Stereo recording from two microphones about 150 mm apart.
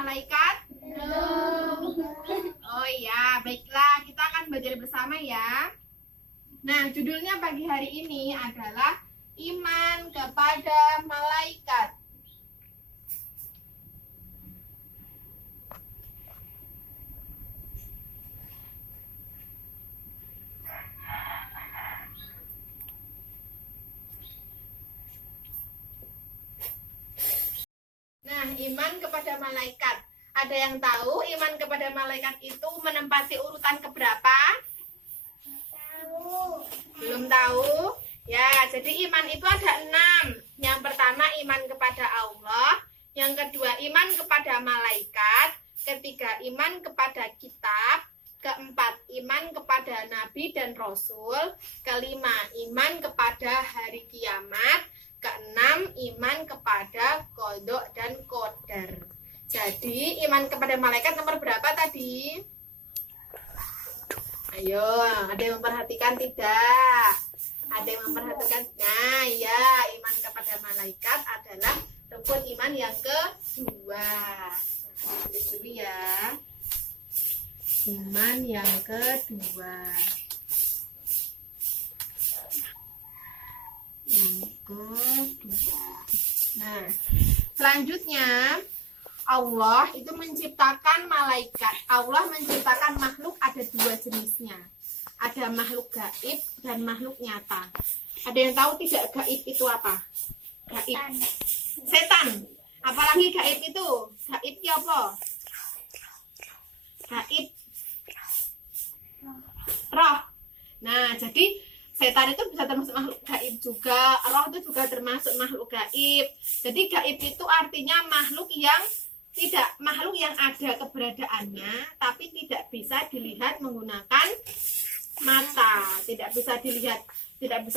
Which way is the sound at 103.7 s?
20° right (ahead or behind).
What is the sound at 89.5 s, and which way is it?
A woman's voice, 10° right (ahead or behind).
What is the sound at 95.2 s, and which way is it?
A woman's voice, 15° right (ahead or behind).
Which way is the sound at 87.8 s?
5° left (ahead or behind).